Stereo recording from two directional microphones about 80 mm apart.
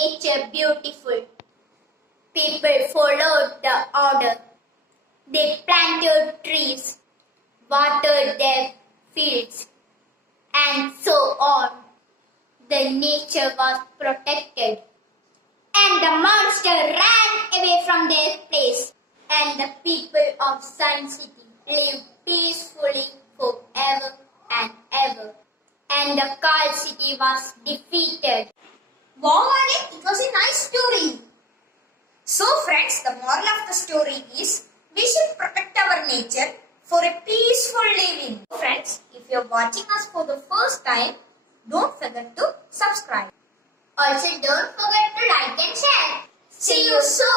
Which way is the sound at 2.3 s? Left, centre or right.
Right.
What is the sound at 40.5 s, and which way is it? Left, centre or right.
A woman's voice, right.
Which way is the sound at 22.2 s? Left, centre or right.
Right.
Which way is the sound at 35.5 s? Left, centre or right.
Left.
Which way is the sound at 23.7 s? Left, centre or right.
Right.